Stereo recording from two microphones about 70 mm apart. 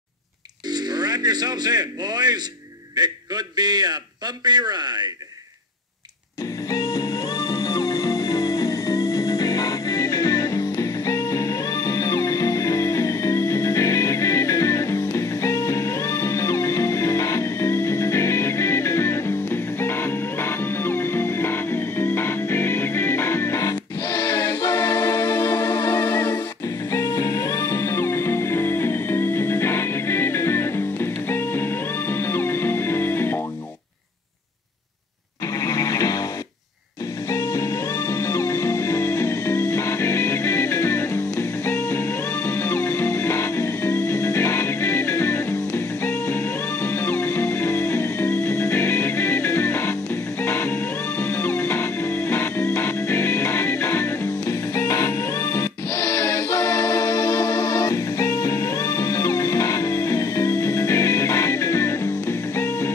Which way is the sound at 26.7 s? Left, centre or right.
Left.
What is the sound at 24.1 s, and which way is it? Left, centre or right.
A capella, left.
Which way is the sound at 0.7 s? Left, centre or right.
Right.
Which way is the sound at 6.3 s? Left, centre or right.
Left.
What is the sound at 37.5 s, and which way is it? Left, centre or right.
Music, left.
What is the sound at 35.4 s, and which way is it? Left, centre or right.
Music, left.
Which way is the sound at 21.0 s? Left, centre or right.
Left.